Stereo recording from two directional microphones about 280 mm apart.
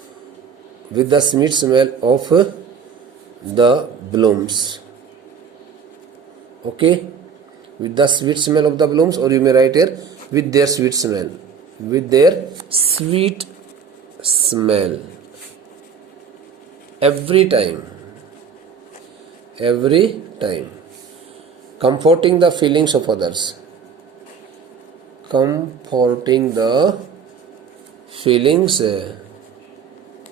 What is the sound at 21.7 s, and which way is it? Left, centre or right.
Speech, centre.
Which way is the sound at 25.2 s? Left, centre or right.
Centre.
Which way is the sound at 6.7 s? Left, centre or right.
Centre.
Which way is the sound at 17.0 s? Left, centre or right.
Right.